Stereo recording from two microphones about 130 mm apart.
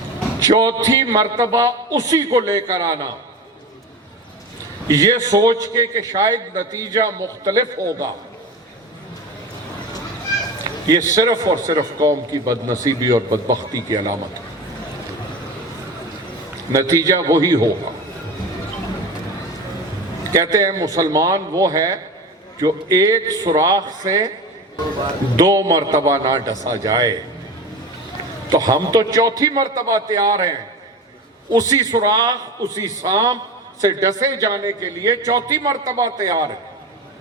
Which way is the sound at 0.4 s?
25° right (ahead or behind).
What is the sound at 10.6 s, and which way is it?
A man's voice, 30° right (ahead or behind).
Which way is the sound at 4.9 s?
25° right (ahead or behind).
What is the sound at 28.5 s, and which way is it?
A man's voice, 25° right (ahead or behind).